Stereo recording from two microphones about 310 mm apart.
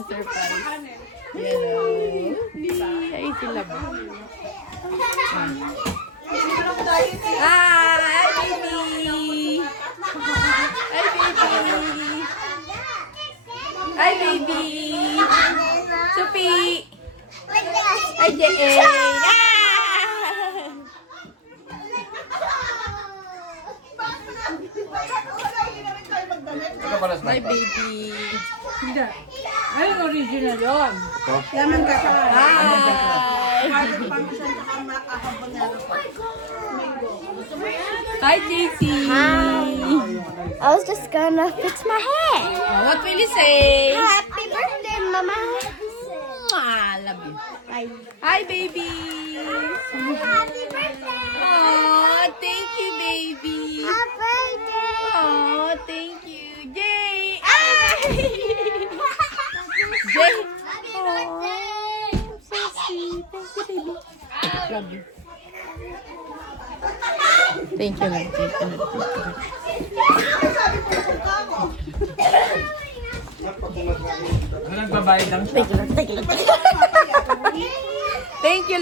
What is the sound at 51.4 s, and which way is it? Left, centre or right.
Child singing, left.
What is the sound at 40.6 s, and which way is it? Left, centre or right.
A woman's voice, centre.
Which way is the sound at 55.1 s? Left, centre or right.
Left.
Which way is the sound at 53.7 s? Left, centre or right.
Centre.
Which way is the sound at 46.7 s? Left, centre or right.
Left.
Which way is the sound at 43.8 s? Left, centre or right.
Centre.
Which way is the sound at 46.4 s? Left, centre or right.
Centre.